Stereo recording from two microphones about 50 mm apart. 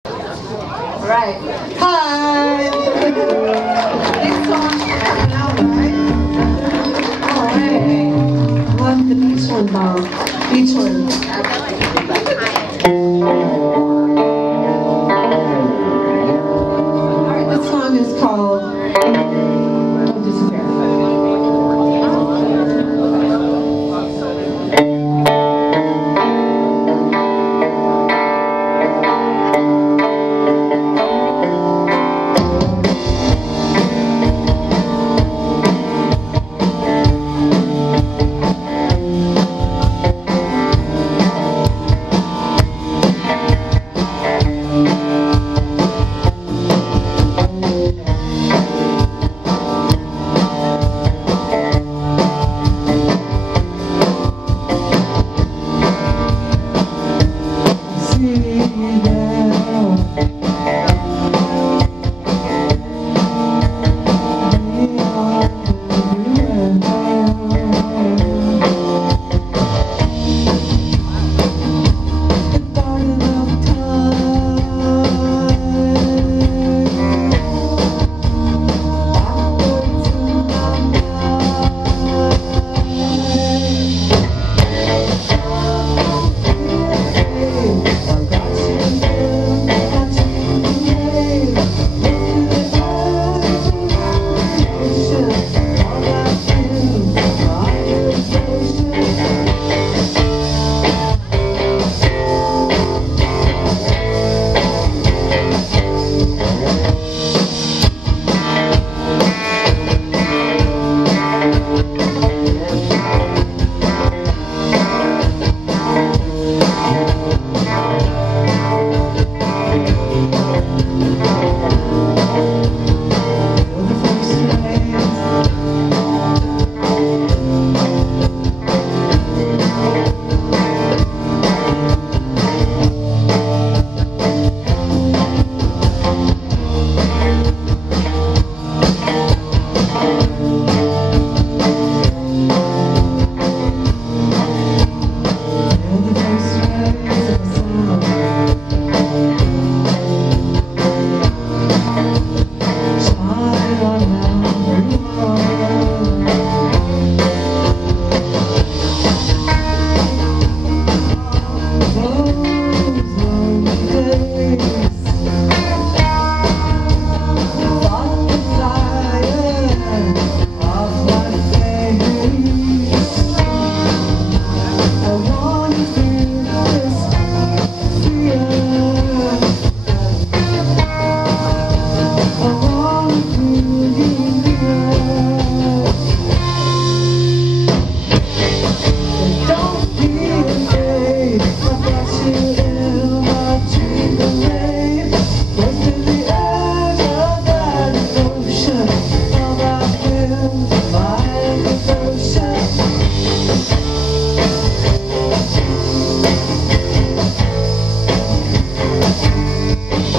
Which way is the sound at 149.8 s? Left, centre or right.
Right.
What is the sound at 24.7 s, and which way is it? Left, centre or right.
Music, right.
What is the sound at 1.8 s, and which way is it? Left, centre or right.
Speech, centre.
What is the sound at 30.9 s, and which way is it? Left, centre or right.
Music, centre.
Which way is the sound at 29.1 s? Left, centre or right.
Centre.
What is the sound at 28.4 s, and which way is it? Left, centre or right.
Music, centre.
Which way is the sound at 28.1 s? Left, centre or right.
Centre.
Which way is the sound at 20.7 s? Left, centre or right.
Centre.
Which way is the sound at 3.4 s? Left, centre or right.
Right.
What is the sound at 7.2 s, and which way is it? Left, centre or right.
Music, right.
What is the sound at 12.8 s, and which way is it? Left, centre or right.
Music, right.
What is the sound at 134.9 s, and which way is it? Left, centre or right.
Music, centre.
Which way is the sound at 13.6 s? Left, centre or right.
Centre.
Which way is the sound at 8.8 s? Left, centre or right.
Right.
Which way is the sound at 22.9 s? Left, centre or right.
Centre.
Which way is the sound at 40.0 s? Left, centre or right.
Centre.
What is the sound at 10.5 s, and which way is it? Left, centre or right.
Speech, right.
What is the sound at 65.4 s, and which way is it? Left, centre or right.
Music, centre.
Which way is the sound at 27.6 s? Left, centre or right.
Centre.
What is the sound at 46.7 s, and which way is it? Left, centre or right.
Music, centre.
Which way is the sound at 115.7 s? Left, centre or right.
Centre.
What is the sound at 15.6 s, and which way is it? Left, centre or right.
Music, centre.